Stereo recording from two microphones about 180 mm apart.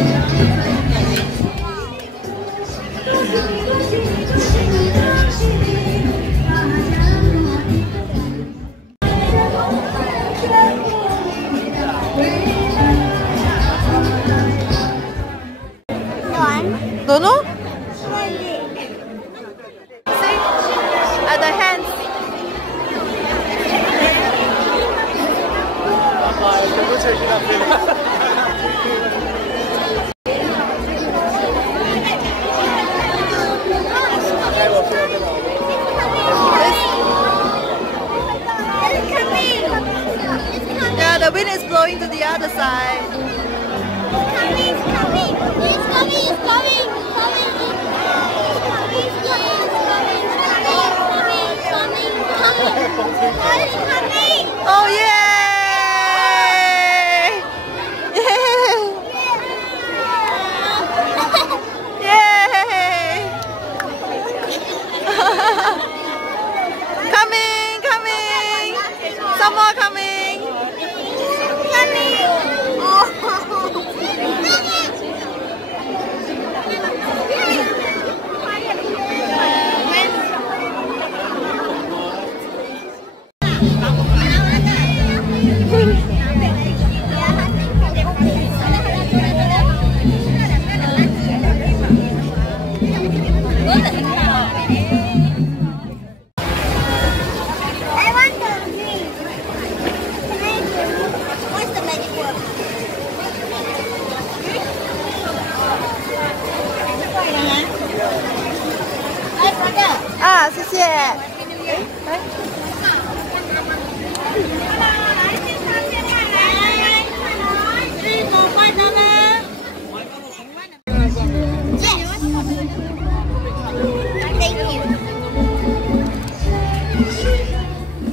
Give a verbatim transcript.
Don't know? See? At the hands. Yeah, the wind is blowing to the other side. It's coming, it's coming. It's coming, it's coming. Oh yay! Yay! Coming, coming! Some more coming! Coming! Ah, 谢谢。来。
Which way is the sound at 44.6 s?
Centre (ahead or behind).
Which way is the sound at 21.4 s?
5° left (ahead or behind).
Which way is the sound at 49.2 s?
30° right (ahead or behind).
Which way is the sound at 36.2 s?
10° right (ahead or behind).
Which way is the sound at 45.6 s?
20° right (ahead or behind).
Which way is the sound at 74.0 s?
65° left (ahead or behind).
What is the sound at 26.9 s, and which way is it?
Chatter, 25° right (ahead or behind).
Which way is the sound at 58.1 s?
15° left (ahead or behind).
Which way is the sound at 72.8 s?
15° right (ahead or behind).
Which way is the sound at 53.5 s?
Centre (ahead or behind).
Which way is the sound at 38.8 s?
5° left (ahead or behind).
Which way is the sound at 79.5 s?
50° left (ahead or behind).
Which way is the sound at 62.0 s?
5° left (ahead or behind).